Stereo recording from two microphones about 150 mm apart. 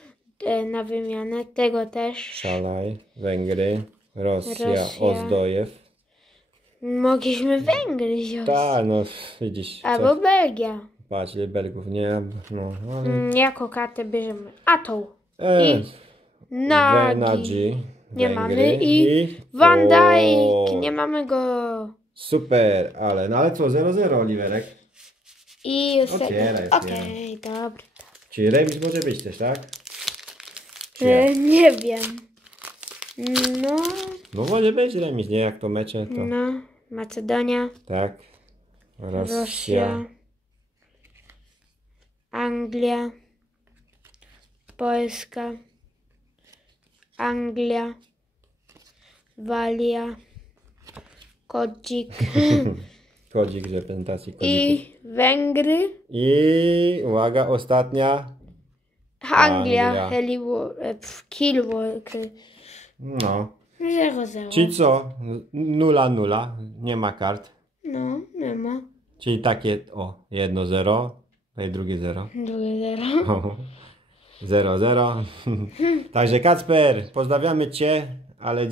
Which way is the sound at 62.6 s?
45° left (ahead or behind).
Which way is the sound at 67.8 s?
50° left (ahead or behind).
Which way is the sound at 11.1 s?
40° right (ahead or behind).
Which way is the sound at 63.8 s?
55° left (ahead or behind).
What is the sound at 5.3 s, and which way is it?
Speech, 40° right (ahead or behind).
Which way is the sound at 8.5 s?
40° right (ahead or behind).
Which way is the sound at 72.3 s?
50° left (ahead or behind).